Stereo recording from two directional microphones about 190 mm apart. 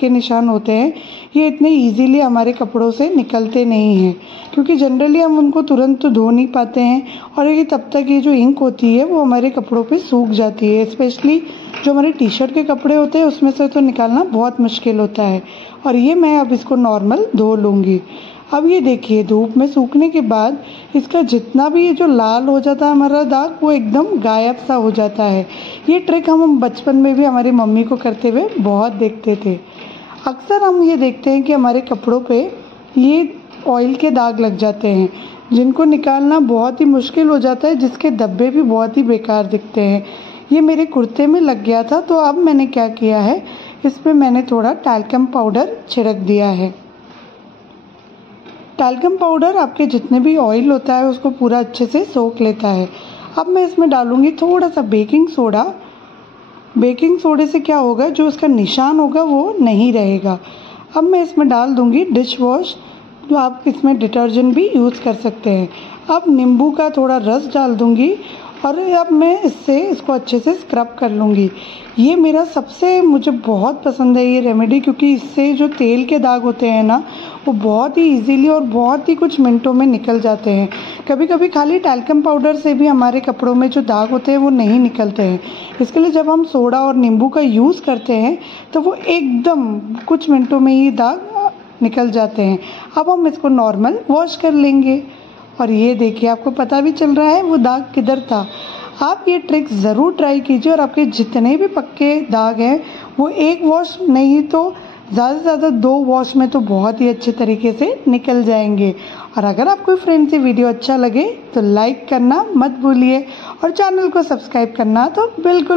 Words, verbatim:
के निशान होते हैं ये इतने इजीली हमारे कपड़ों से निकलते नहीं हैं, क्योंकि जनरली हम उनको तुरंत तो धो नहीं पाते हैं और ये तब तक ये जो इंक होती है वो हमारे कपड़ों पे सूख जाती है। स्पेशली जो हमारे टी शर्ट के कपड़े होते हैं उसमें से तो निकालना बहुत मुश्किल होता है। और ये मैं अब इसको नॉर्मल धो लूँगी। अब ये देखिए धूप में सूखने के बाद इसका जितना भी ये जो लाल हो जाता है हमारा दाग वो एकदम गायब सा हो जाता है। ये ट्रिक हम बचपन में भी हमारी मम्मी को करते हुए बहुत देखते थे। अक्सर हम ये देखते हैं कि हमारे कपड़ों पे ये ऑयल के दाग लग जाते हैं जिनको निकालना बहुत ही मुश्किल हो जाता है, जिसके धब्बे भी बहुत ही बेकार दिखते हैं। ये मेरे कुर्ते में लग गया था, तो अब मैंने क्या किया है, इसमें मैंने थोड़ा टैल्कम पाउडर छिड़क दिया है। टैल्कम पाउडर आपके जितने भी ऑयल होता है उसको पूरा अच्छे से सोख लेता है। अब मैं इसमें डालूंगी थोड़ा सा बेकिंग सोडा। बेकिंग सोडे से क्या होगा, जो उसका निशान होगा वो नहीं रहेगा। अब मैं इसमें डाल दूंगी डिश वॉश, तो आप इसमें डिटर्जेंट भी यूज़ कर सकते हैं। अब नींबू का थोड़ा रस डाल दूंगी और अब मैं इससे इसको अच्छे से स्क्रब कर लूँगी। ये मेरा सबसे मुझे बहुत पसंद है ये रेमेडी, क्योंकि इससे जो तेल के दाग होते हैं ना वो बहुत ही इजीली और बहुत ही कुछ मिनटों में निकल जाते हैं। कभी कभी खाली टैल्कम पाउडर से भी हमारे कपड़ों में जो दाग होते हैं वो नहीं निकलते हैं। इसके लिए जब हम सोडा और नींबू का यूज़ करते हैं तो वो एकदम कुछ मिनटों में ही दाग निकल जाते हैं। अब हम इसको नॉर्मल वॉश कर लेंगे और ये देखिए आपको पता भी चल रहा है वो दाग किधर था। आप ये ट्रिक ज़रूर ट्राई कीजिए और आपके जितने भी पक्के दाग हैं वो एक वॉश नहीं तो ज़्यादा से ज़्यादा दो वॉश में तो बहुत ही अच्छे तरीके से निकल जाएंगे। और अगर आपको फ्रेंड्स ये वीडियो अच्छा लगे तो लाइक करना मत भूलिए और चैनल को सब्सक्राइब करना तो बिल्कुल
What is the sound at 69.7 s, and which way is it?
Speech, 30° left (ahead or behind).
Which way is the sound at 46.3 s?
30° left (ahead or behind).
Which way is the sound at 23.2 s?
30° left (ahead or behind).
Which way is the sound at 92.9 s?
25° left (ahead or behind).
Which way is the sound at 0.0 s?
30° left (ahead or behind).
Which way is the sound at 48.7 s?
30° left (ahead or behind).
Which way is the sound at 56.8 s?
30° left (ahead or behind).